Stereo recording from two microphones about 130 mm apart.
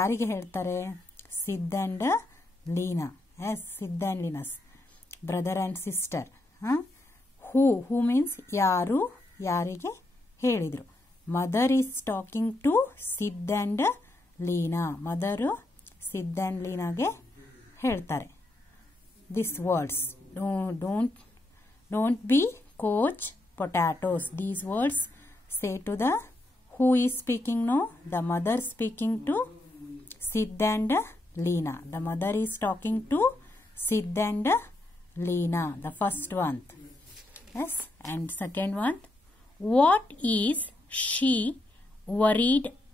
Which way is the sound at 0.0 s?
20° left (ahead or behind).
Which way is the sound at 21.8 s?
15° left (ahead or behind).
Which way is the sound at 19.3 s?
20° left (ahead or behind).